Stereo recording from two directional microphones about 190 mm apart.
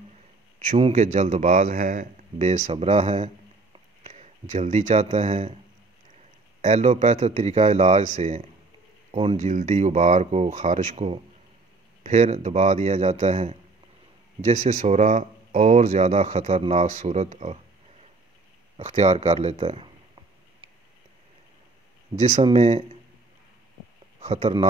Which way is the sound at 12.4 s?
40° right (ahead or behind).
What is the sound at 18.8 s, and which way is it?
Speech, 35° right (ahead or behind).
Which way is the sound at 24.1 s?
35° right (ahead or behind).